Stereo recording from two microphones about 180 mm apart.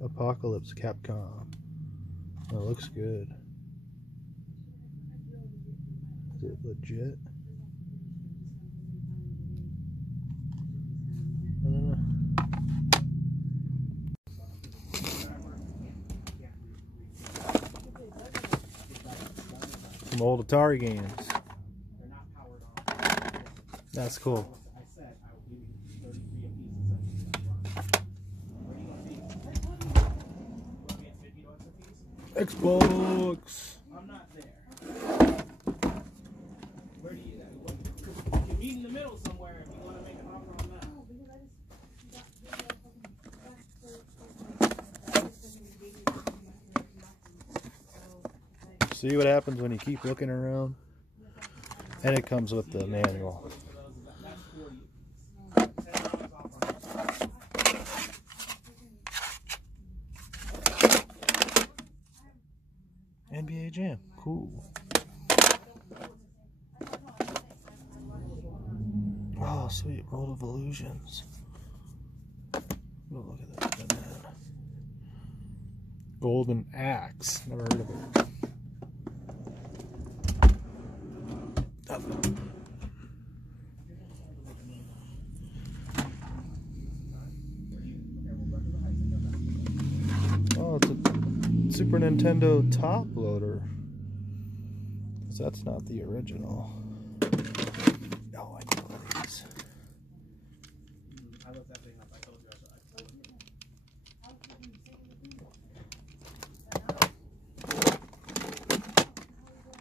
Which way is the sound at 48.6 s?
Centre (ahead or behind).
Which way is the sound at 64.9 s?
Centre (ahead or behind).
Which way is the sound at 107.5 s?
5° left (ahead or behind).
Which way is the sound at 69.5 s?
20° left (ahead or behind).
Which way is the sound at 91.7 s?
10° left (ahead or behind).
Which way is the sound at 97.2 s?
5° left (ahead or behind).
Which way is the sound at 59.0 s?
5° left (ahead or behind).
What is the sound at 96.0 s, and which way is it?
Speech, 15° left (ahead or behind).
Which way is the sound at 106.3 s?
15° left (ahead or behind).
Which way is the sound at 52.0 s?
5° left (ahead or behind).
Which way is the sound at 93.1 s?
20° left (ahead or behind).